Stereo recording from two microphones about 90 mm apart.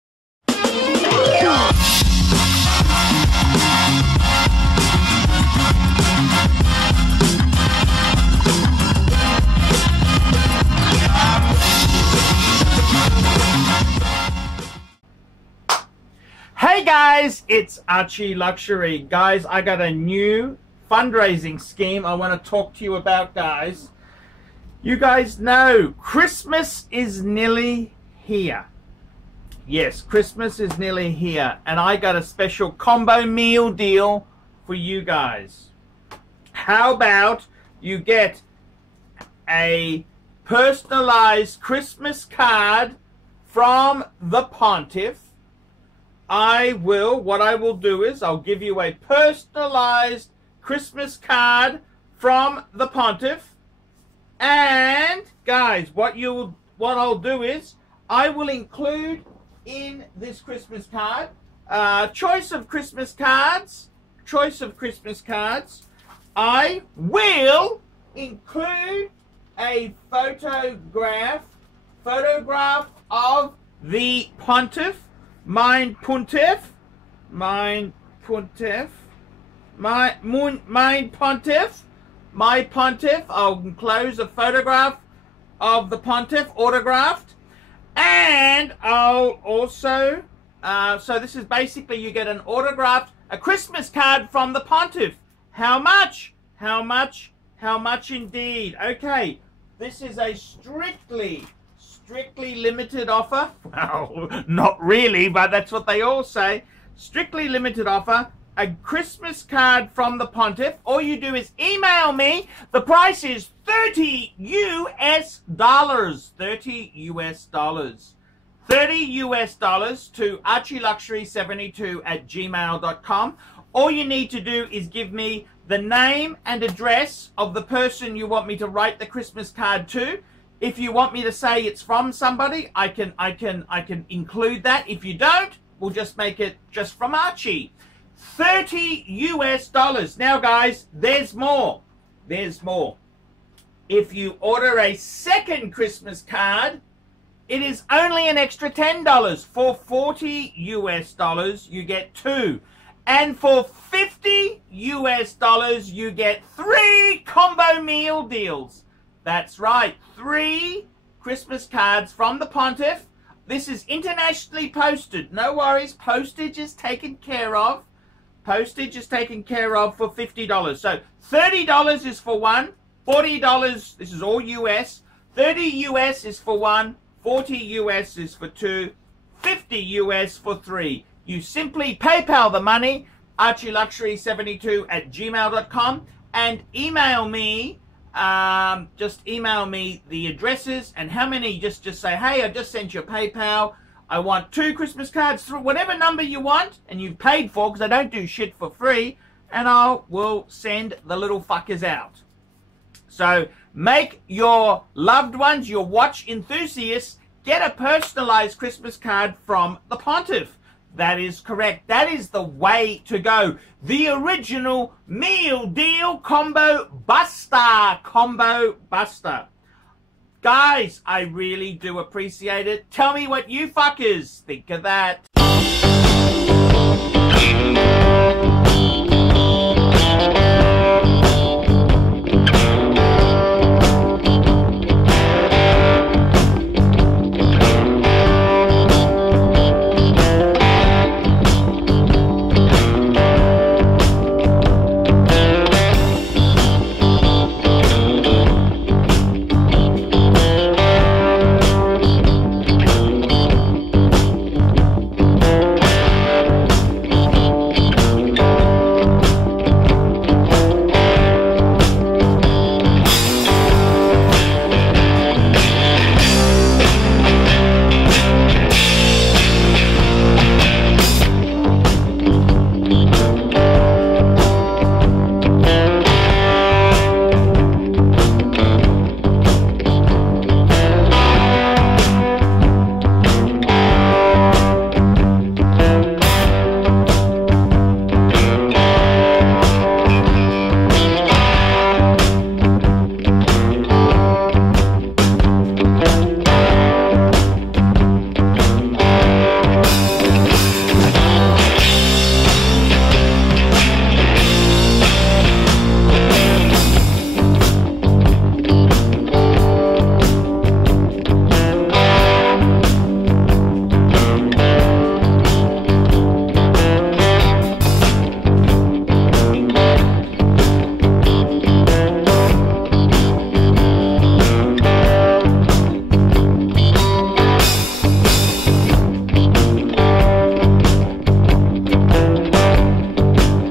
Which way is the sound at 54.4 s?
5° left (ahead or behind).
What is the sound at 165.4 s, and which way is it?
Speech, 45° left (ahead or behind).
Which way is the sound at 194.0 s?
20° left (ahead or behind).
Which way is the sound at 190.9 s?
20° left (ahead or behind).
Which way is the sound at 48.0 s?
20° left (ahead or behind).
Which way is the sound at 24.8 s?
15° left (ahead or behind).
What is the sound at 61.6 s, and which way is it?
Speech, 25° left (ahead or behind).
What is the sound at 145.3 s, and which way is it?
Speech, 25° left (ahead or behind).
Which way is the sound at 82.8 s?
20° left (ahead or behind).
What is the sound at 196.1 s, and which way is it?
Speech, 40° left (ahead or behind).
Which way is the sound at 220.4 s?
20° left (ahead or behind).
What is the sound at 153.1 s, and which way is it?
A woman's voice, 15° left (ahead or behind).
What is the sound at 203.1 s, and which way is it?
Speech, 15° left (ahead or behind).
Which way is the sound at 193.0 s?
25° left (ahead or behind).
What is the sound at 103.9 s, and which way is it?
Speech, 10° left (ahead or behind).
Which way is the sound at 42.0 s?
20° left (ahead or behind).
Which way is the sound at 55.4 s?
20° left (ahead or behind).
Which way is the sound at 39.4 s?
15° left (ahead or behind).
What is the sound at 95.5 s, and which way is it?
Speech, 20° left (ahead or behind).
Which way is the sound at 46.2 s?
5° left (ahead or behind).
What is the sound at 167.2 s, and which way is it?
Speech, 20° left (ahead or behind).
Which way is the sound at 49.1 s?
30° left (ahead or behind).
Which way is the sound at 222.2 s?
20° left (ahead or behind).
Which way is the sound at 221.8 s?
10° left (ahead or behind).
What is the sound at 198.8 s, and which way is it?
Speech, 10° left (ahead or behind).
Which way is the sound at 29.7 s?
10° left (ahead or behind).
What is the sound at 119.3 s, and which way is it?
Speech, 20° left (ahead or behind).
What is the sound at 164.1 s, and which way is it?
A woman's voice, 30° left (ahead or behind).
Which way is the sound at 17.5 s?
20° left (ahead or behind).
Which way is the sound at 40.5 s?
20° left (ahead or behind).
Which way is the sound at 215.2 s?
20° left (ahead or behind).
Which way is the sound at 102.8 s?
40° left (ahead or behind).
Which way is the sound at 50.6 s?
5° left (ahead or behind).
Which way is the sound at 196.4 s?
25° left (ahead or behind).